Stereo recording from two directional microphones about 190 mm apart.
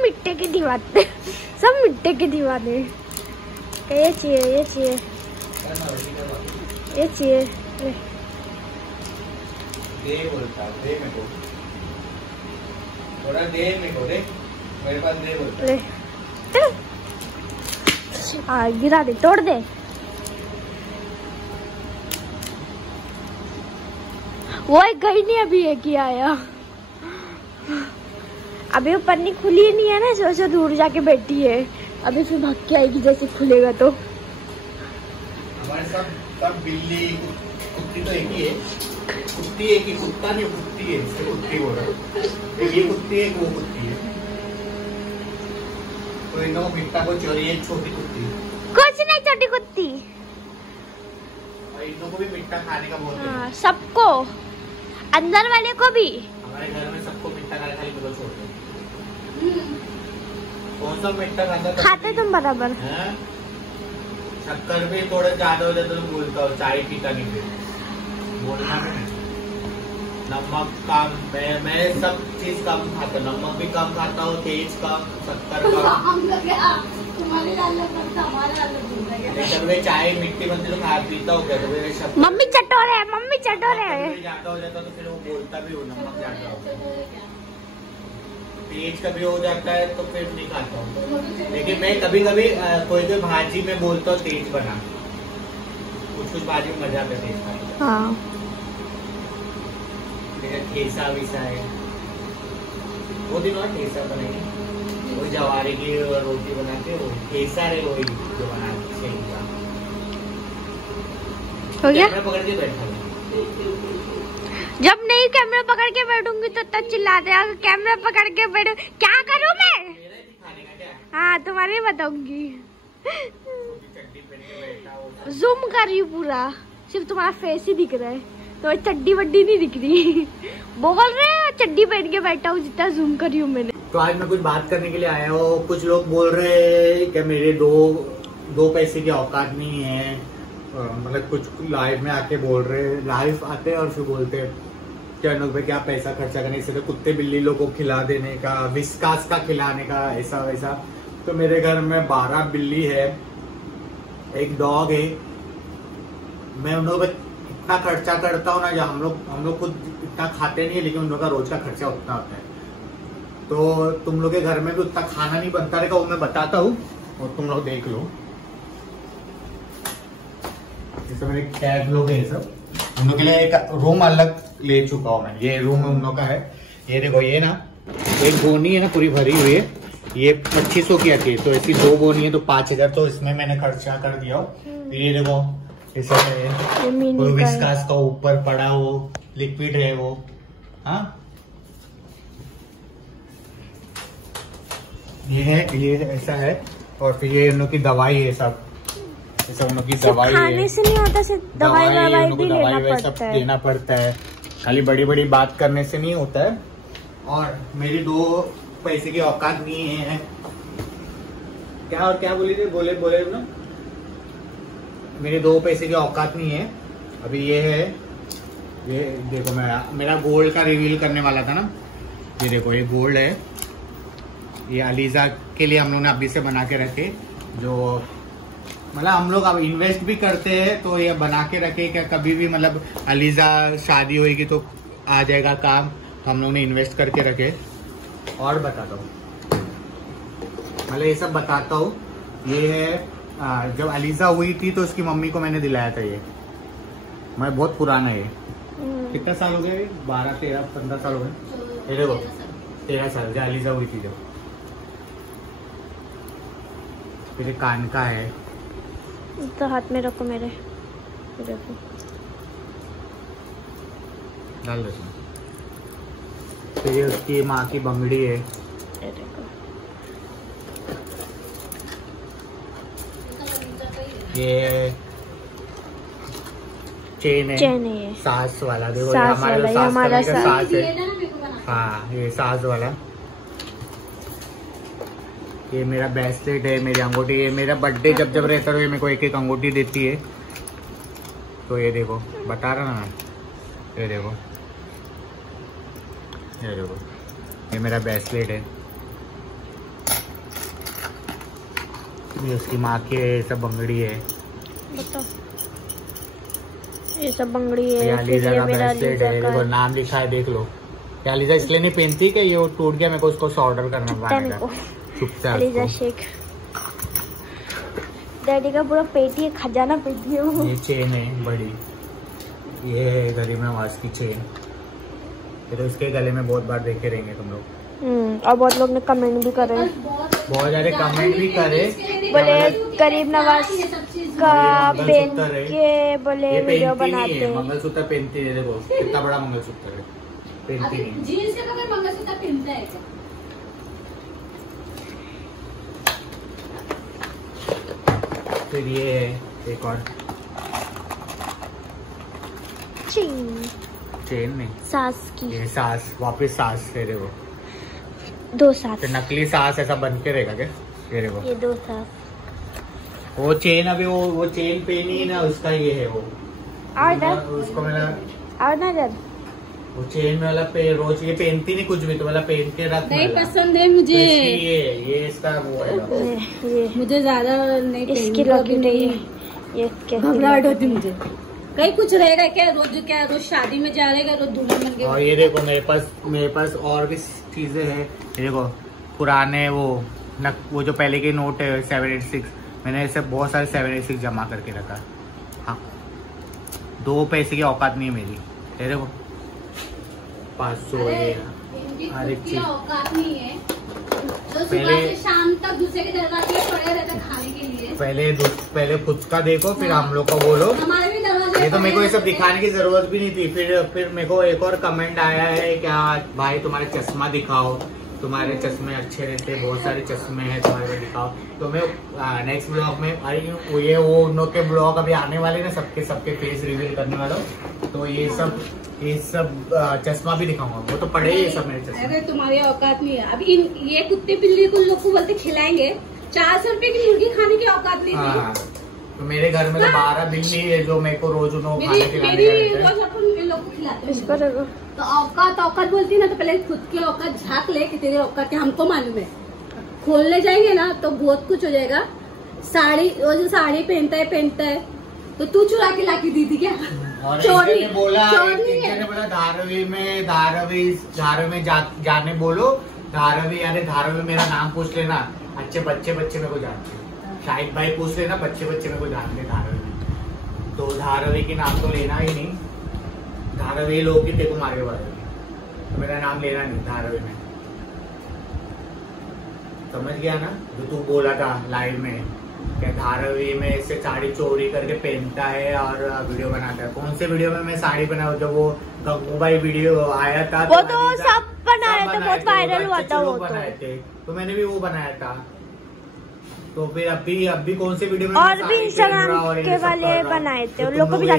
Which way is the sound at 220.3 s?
50° right (ahead or behind).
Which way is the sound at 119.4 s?
5° right (ahead or behind).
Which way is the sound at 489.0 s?
10° right (ahead or behind).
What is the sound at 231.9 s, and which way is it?
Speech, 50° right (ahead or behind).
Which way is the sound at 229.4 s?
30° right (ahead or behind).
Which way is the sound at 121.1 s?
10° right (ahead or behind).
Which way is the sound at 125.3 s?
5° right (ahead or behind).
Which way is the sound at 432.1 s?
55° right (ahead or behind).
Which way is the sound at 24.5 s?
5° right (ahead or behind).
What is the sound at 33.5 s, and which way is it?
A woman's voice, 10° right (ahead or behind).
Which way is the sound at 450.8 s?
Centre (ahead or behind).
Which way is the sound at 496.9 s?
Centre (ahead or behind).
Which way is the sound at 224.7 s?
45° right (ahead or behind).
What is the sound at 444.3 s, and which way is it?
A woman's voice, 10° right (ahead or behind).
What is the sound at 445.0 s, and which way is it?
A woman's voice, centre (ahead or behind).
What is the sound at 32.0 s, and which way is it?
Speech, 20° right (ahead or behind).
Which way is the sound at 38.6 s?
10° right (ahead or behind).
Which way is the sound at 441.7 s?
55° right (ahead or behind).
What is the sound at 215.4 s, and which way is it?
A man's voice, centre (ahead or behind).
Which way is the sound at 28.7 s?
5° right (ahead or behind).